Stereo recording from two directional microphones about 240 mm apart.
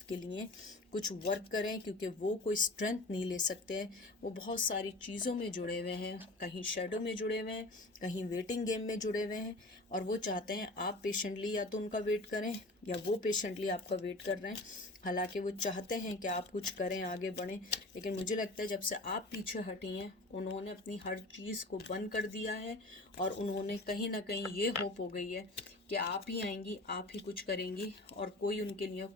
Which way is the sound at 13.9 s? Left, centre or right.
Left.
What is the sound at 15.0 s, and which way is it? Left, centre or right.
Speech, left.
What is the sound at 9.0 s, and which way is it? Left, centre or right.
Speech, left.